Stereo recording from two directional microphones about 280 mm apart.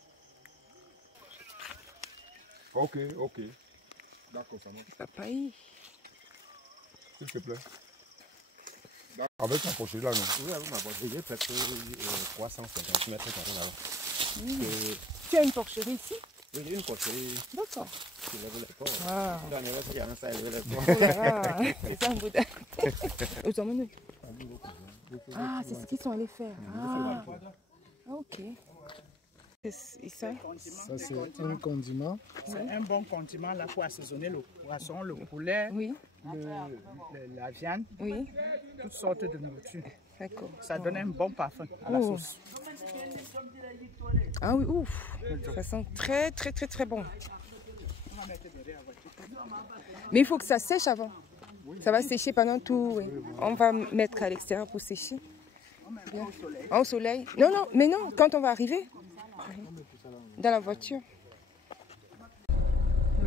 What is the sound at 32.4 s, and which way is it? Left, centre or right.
Speech, left.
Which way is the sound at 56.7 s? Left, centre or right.
Centre.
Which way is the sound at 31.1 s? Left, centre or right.
Left.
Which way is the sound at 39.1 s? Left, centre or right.
Centre.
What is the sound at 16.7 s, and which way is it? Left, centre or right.
Speech, right.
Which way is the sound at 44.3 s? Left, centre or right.
Centre.